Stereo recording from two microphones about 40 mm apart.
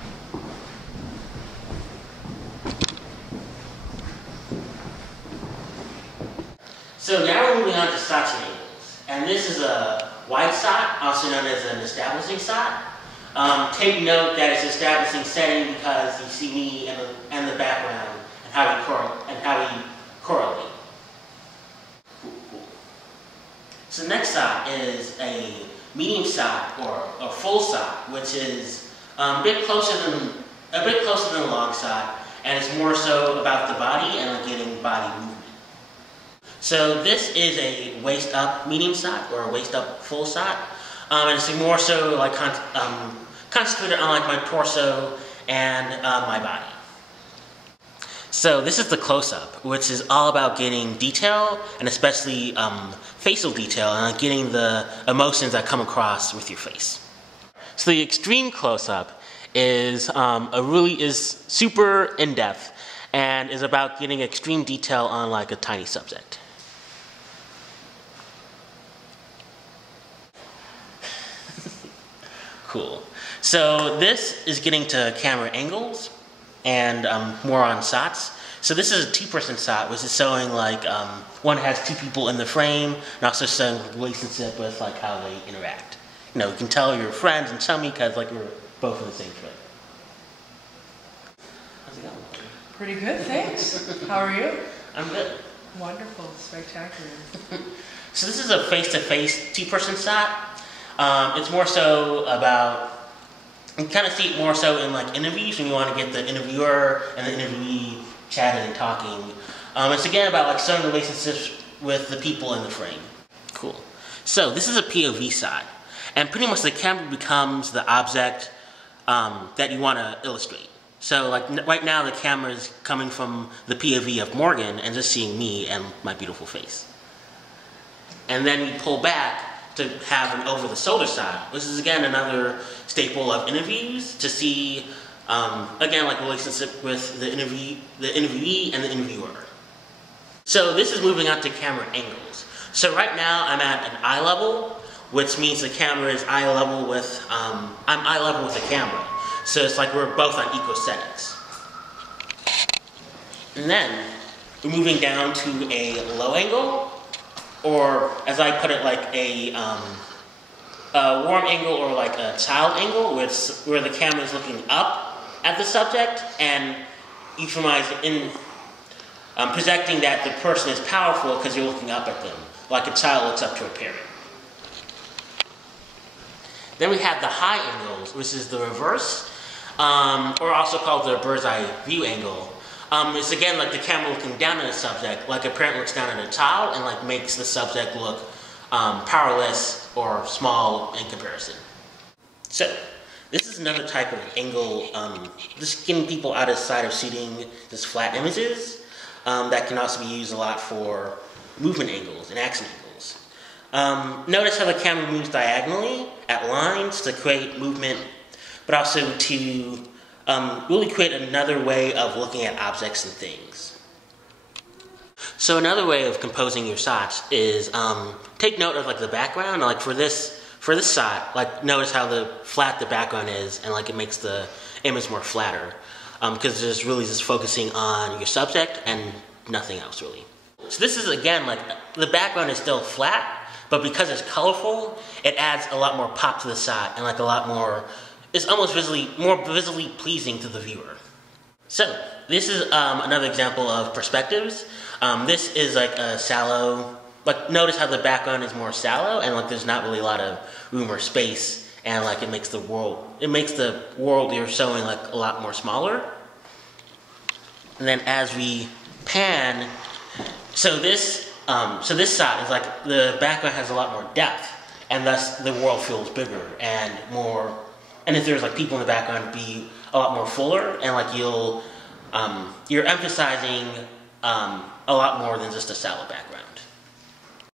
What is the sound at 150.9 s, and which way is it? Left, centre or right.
Speech, centre.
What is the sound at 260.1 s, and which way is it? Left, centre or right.
A man's voice, centre.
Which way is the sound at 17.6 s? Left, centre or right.
Centre.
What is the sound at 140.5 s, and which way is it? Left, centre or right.
A man's voice, centre.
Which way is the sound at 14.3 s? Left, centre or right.
Centre.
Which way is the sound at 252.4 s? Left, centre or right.
Left.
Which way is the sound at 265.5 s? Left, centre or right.
Centre.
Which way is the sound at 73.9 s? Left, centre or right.
Centre.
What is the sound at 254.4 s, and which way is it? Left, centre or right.
Speech, centre.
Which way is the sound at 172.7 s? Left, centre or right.
Centre.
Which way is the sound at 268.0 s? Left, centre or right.
Centre.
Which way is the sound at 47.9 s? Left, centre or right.
Centre.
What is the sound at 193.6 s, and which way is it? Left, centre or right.
A man's voice, centre.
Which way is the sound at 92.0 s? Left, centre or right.
Centre.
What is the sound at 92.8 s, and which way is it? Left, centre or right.
A woman's voice, centre.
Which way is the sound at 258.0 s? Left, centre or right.
Centre.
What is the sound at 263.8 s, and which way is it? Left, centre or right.
Speech, centre.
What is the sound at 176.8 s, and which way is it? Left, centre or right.
A man's voice, centre.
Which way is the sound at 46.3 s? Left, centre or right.
Centre.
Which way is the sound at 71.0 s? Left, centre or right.
Centre.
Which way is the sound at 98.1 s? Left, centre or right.
Centre.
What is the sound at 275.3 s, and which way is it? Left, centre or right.
Speech, left.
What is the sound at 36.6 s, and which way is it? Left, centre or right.
A man's voice, centre.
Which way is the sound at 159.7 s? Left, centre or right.
Centre.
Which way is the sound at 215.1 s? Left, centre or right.
Centre.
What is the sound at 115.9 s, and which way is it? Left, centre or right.
A man's voice, centre.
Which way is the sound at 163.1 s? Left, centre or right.
Centre.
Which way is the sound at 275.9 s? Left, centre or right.
Centre.